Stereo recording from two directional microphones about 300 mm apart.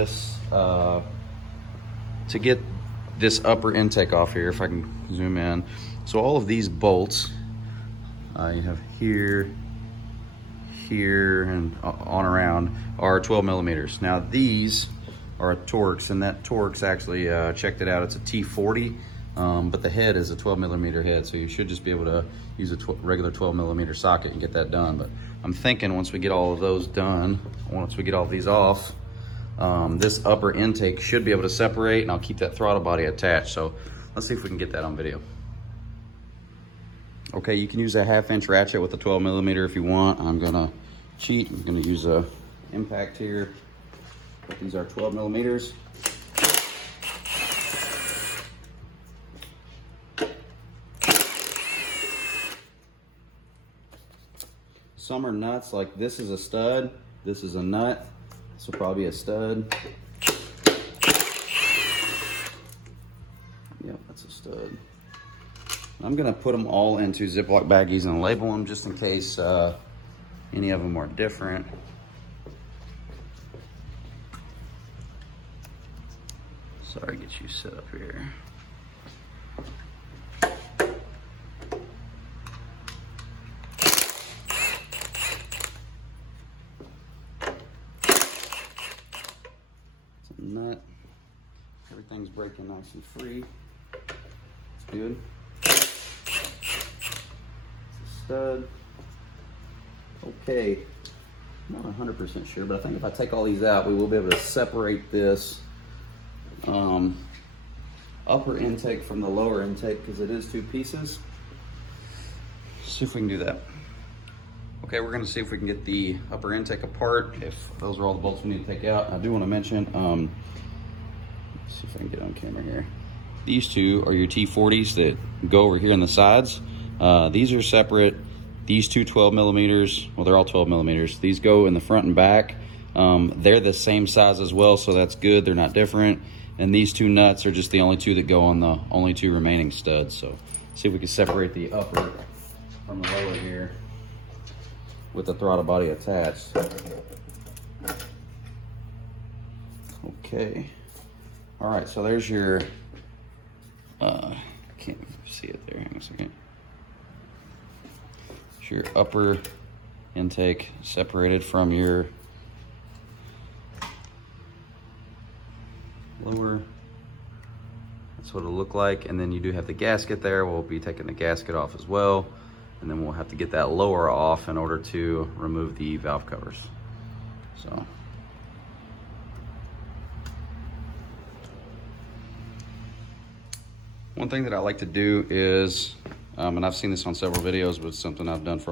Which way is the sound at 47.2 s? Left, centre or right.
Centre.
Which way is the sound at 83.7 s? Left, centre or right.
Centre.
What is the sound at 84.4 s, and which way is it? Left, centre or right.
Camera, centre.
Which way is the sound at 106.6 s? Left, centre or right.
Left.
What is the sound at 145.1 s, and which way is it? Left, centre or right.
Speech, centre.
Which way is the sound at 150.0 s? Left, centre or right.
Right.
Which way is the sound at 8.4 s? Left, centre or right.
Centre.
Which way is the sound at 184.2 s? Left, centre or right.
Centre.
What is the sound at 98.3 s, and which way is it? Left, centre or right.
Speech, centre.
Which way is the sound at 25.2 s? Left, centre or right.
Centre.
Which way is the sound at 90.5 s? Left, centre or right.
Right.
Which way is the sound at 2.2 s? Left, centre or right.
Centre.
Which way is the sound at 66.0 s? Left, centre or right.
Right.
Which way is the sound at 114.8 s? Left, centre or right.
Centre.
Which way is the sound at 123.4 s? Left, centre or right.
Right.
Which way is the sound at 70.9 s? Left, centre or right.
Centre.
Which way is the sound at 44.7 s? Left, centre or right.
Centre.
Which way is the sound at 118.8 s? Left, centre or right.
Right.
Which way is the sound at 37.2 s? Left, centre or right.
Centre.